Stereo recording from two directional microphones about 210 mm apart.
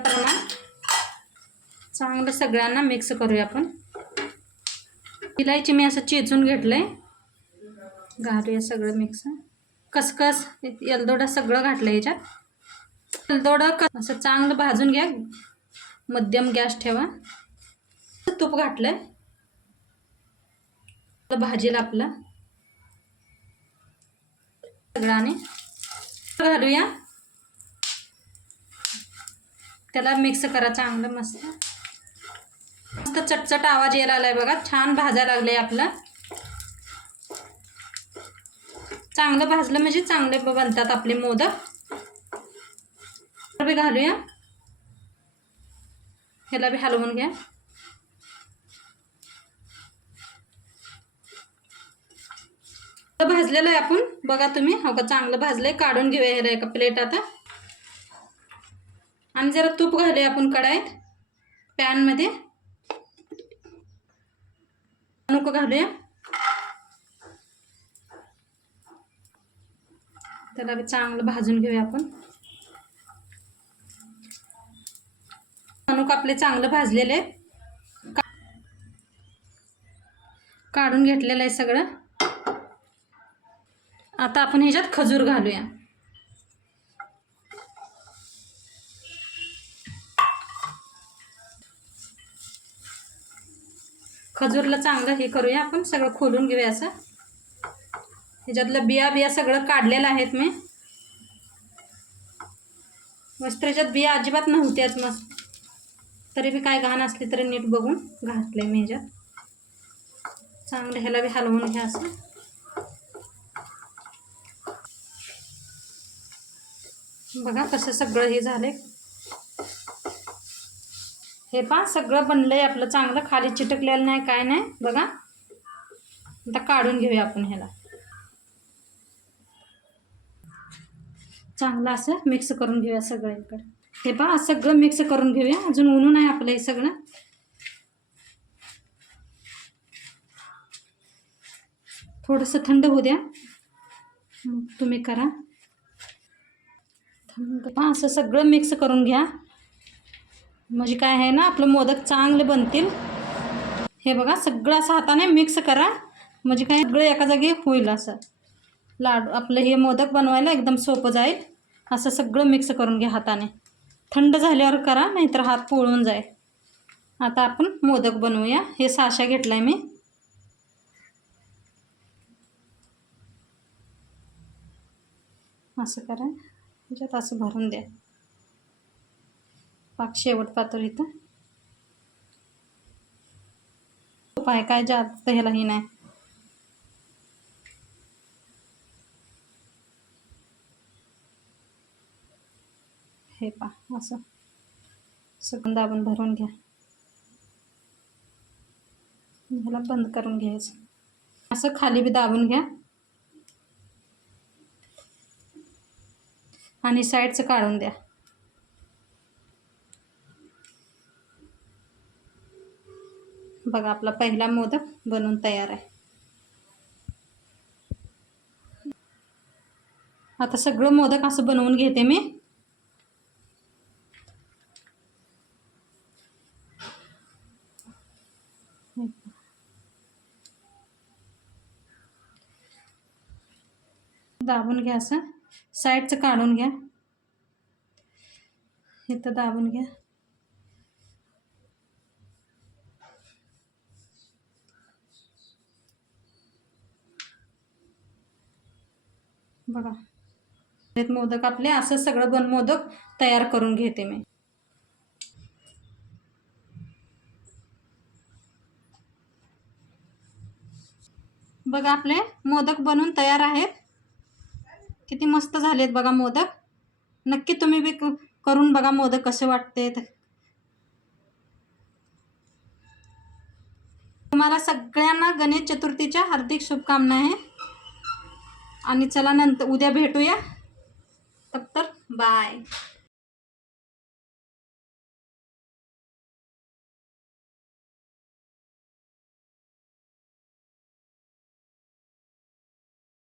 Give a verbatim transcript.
चांगलं सगळ्यांना मिक्स करूया आपण. इलायची मी असं चेचून घेतलंय, घालूया सगळं मिक्स. खसखस एलदोडा सगळं घातलं याच्यात. एलदोडा असं चांगलं भाजून घ्या, मध्यम गॅस ठेवा. तूप घातलंय भाजीला आपला सगळ्याने घालूया. त्याला मिक्स करा चांगलं मस्त. मस्त चटचट आवाज यायला लागलाय बघा, छान भाजायला लागले आपलं. चांगलं भाजलं म्हणजे चांगले बनतात आपले मोदक. बी घालूया, ह्याला बी हलवून घ्या. भाजलेलं आहे आपण बघा तुम्ही, हो का चांगलं भाजलंय. काढून घेऊया ह्याला एका प्लेट आता. आणि जरा तूप घालूया आपण कढाईत पॅनमध्ये. नको घालूया, त्याला बी चांगलं भाजून घेऊया आपण. मनुक आपले चांगलं भाजलेले आहेत, काढून घेतलेलं आहे सगळं. आता आपण ह्याच्यात खजूर घालूया. खजूरला चांगलं हे करूया आपण, सगळं खोलून घेऊया असं. ह्याच्यातलं बिया बिया सगळं काढलेलं आहेत मी. मस्त ह्याच्यात बिया अजिबात नव्हत्याच मस्त, तरी बी काय घाण असली तरी नीट बघून घातले मी ह्याच्यात. चांगलं ह्याला बी हलवून घ्या असं. बघा कसं सगळं हे झाले. हे पहा सगळं बनलंय आपलं चांगलं, खाली चिटकलेलं नाही काय नाही बघा. आता काढून घेऊया आपण ह्याला. चांगलं असं मिक्स करून घेऊया सगळं इकडे. हे पहा सगळं मिक्स करून घेऊया. अजून ऊन आहे आपलं हे सगळं. थोडंसं थंड होऊ द्या मग तुम्ही करा. पहा असं सगळं मिक्स करून घ्या, म्हणजे काय आहे ना आपलं मोदक चांगले बनतील. हे बघा सगळं असं हाताने मिक्स करा, म्हणजे काय सगळं एका जागी होईल. असं लाडू आपलं हे मोदक बनवायला एकदम सोपं जाईल. असं सगळं मिक्स करून घ्या हाताने. थंड झाल्यावर करा, नाहीतर हात पोळून जाईल. आता आपण मोदक बनवूया. हे साशा घेतलाय मी. असं करा, ह्याच्यात असं भरून द्या. पाक शेवट पातळ इथं पाय काय जास्त ह्यालाही नाही. हे पा असं सगळं दाबून भरून घ्या. ह्याला बंद करून घ्यायचं. असं खाली बी दाबून घ्या आणि साईडचं काढून द्या. बघा आपला पहिला मोदक बनवून तयार आहे. आता सगळं मोदक असं बनवून घेते मी. दाबून घ्या असं, साईडचं काढून घ्या. इथं दाबून घ्या. बघा मोदक आपले असं सगळं बन मोदक तयार करून घेते मी. बघा आपले मोदक बनवून तयार आहेत. किती मस्त झालेत बघा मोदक. नक्की तुम्ही बी करून बघा मोदक कसे वाटते. तुम्हाला सगळ्यांना गणेश चतुर्थीच्या हार्दिक शुभकामना आहे. आणि चला नंतर उद्या भेटूया. तब तक बाय.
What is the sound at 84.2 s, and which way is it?
A woman's voice, 45° right (ahead or behind).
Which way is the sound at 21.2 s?
40° right (ahead or behind).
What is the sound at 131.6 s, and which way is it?
A woman's voice, 35° right (ahead or behind).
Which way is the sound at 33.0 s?
45° right (ahead or behind).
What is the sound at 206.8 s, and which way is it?
Speech, 40° right (ahead or behind).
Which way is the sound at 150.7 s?
35° right (ahead or behind).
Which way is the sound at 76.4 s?
40° right (ahead or behind).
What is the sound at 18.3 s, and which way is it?
A woman's voice, 40° right (ahead or behind).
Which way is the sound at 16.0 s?
45° right (ahead or behind).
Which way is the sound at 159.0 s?
35° right (ahead or behind).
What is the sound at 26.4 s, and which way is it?
A woman's voice, 45° right (ahead or behind).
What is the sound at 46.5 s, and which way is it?
A woman's voice, 45° right (ahead or behind).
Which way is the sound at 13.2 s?
45° right (ahead or behind).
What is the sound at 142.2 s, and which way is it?
A woman's voice, 35° right (ahead or behind).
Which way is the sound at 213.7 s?
35° right (ahead or behind).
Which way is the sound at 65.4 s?
45° right (ahead or behind).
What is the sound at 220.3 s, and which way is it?
Speech, 30° right (ahead or behind).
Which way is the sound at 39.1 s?
45° right (ahead or behind).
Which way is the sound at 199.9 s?
35° right (ahead or behind).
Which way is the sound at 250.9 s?
40° right (ahead or behind).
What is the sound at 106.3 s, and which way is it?
A woman's voice, 40° right (ahead or behind).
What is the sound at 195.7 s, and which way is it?
A woman's voice, 35° right (ahead or behind).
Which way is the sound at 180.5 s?
35° right (ahead or behind).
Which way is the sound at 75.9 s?
40° right (ahead or behind).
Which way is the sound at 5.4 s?
45° right (ahead or behind).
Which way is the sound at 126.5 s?
40° right (ahead or behind).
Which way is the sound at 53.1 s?
40° right (ahead or behind).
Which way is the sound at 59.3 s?
40° right (ahead or behind).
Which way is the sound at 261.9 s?
25° left (ahead or behind).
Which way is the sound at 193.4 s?
40° right (ahead or behind).